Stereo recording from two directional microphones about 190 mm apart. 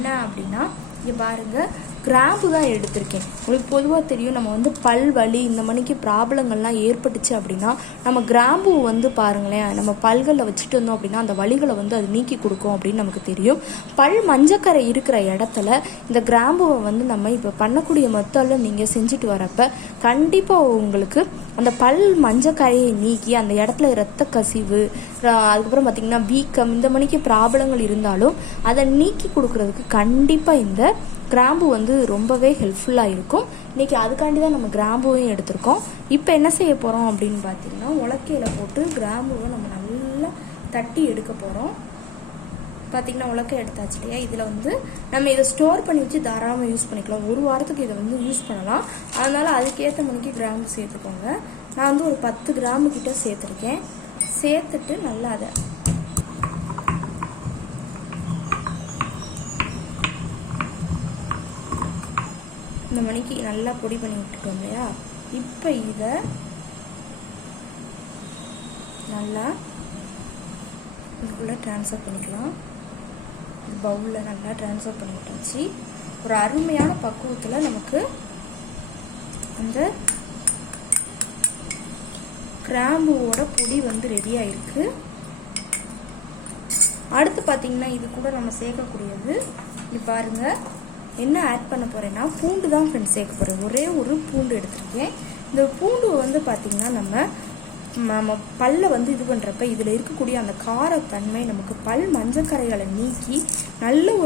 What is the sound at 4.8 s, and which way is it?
A woman's voice, 45° left (ahead or behind).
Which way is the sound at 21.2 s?
40° left (ahead or behind).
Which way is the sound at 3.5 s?
40° left (ahead or behind).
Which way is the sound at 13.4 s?
45° left (ahead or behind).